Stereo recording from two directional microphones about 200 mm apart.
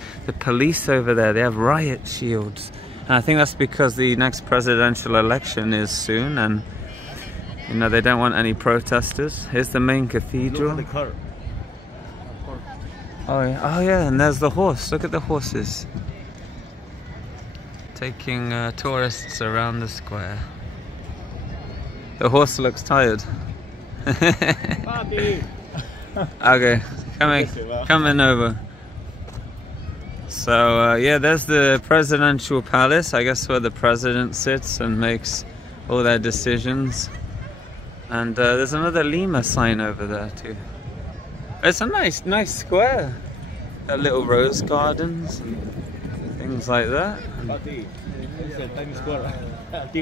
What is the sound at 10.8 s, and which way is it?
Speech, 15° left (ahead or behind).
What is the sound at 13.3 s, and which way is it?
Speech, 15° left (ahead or behind).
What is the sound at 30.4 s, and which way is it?
Speech, centre (ahead or behind).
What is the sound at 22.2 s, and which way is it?
Speech, 5° left (ahead or behind).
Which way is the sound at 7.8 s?
10° right (ahead or behind).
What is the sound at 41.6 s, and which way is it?
Speech, centre (ahead or behind).